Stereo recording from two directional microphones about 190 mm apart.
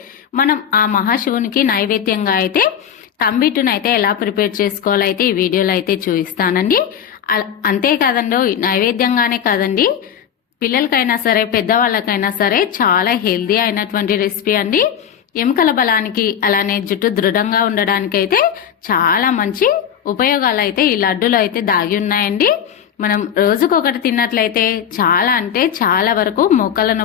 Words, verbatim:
మనం ఆ మహాశివునికి నైవేద్యంగా అయితే తంబిట్టును అయితే ఎలా ప్రిపేర్ చేసుకోవాలో అయితే ఈ వీడియోలో అయితే చూపిస్తానండి. అంతేకాదండి, నైవేద్యంగానే కాదండి, పిల్లలకైనా సరే పెద్దవాళ్ళకైనా సరే చాలా హెల్దీ అయినటువంటి రెసిపీ అండి. ఎముకల బలానికి అలానే జుట్టు దృఢంగా ఉండడానికి అయితే చాలా మంచి ఉపయోగాలు అయితే ఈ లడ్డూలో అయితే దాగి ఉన్నాయండి. మనం రోజుకొకటి తిన్నట్లయితే చాలా అంటే చాలా వరకు మొక్కలను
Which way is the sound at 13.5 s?
50° left (ahead or behind).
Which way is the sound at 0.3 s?
45° left (ahead or behind).